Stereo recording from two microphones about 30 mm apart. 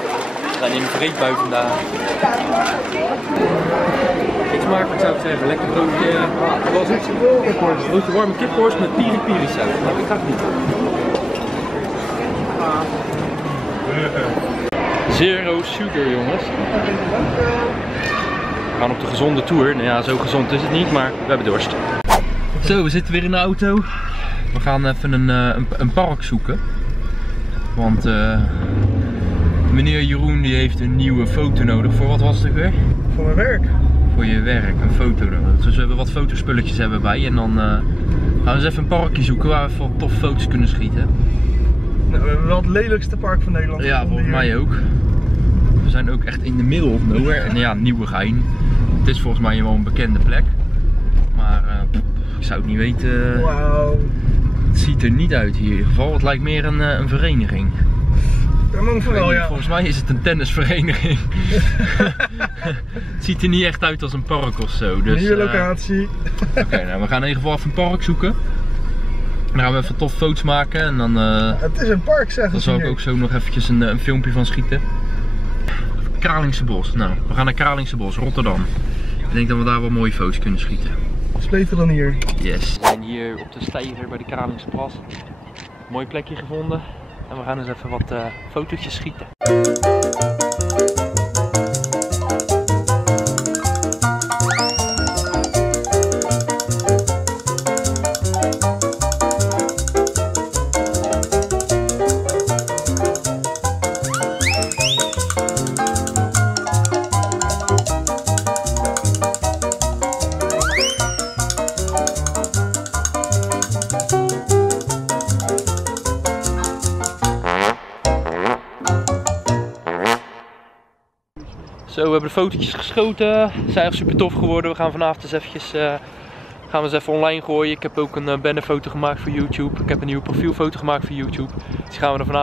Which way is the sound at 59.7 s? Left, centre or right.
Centre.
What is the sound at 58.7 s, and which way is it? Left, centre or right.
Music, left.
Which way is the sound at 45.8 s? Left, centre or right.
Centre.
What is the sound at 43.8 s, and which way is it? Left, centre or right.
Speech, centre.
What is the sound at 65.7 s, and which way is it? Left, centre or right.
Music, left.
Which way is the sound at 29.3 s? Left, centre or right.
Centre.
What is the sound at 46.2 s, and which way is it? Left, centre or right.
Speech, centre.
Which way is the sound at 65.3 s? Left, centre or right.
Centre.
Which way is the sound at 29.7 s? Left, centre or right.
Centre.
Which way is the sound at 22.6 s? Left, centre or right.
Centre.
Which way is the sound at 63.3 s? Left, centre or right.
Centre.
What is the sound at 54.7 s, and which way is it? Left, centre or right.
Speech, right.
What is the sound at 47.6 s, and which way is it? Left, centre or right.
Speech, centre.